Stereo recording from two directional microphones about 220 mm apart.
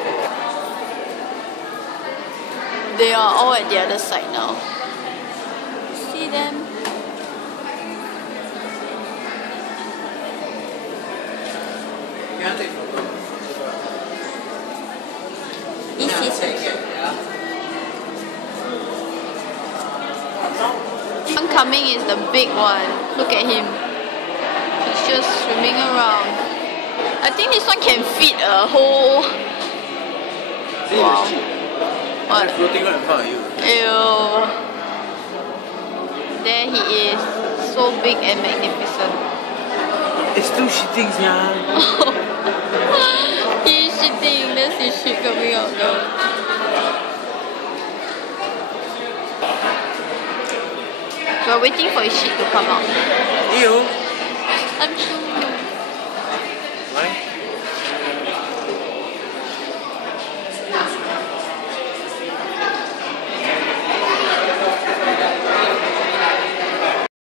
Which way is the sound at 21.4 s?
10° left (ahead or behind).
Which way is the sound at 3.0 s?
10° left (ahead or behind).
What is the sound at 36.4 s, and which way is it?
Speech, 10° left (ahead or behind).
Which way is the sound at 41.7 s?
10° left (ahead or behind).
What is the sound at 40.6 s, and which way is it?
Speech, 50° left (ahead or behind).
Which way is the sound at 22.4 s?
10° left (ahead or behind).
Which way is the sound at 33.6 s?
10° left (ahead or behind).